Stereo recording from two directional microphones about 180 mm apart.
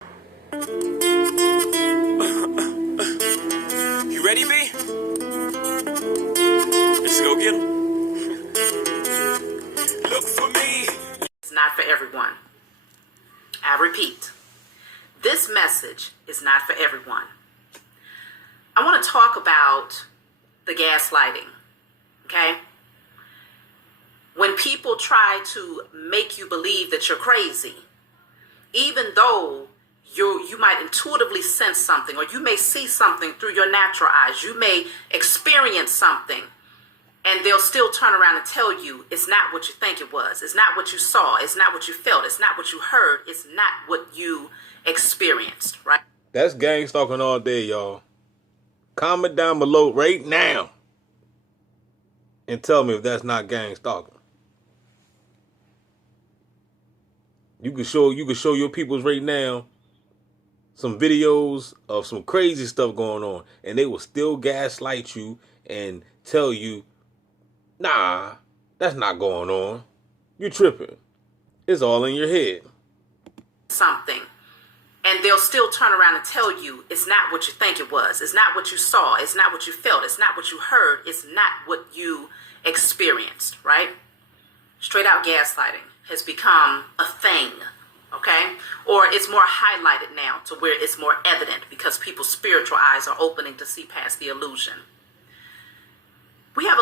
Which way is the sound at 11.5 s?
15° left (ahead or behind).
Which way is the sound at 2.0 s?
10° right (ahead or behind).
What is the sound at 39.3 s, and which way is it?
Speech, 15° left (ahead or behind).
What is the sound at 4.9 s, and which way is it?
Music, 45° right (ahead or behind).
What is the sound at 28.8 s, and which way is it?
A woman's voice, 15° left (ahead or behind).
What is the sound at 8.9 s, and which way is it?
Music, 45° right (ahead or behind).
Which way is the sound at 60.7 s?
Centre (ahead or behind).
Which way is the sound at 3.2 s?
50° right (ahead or behind).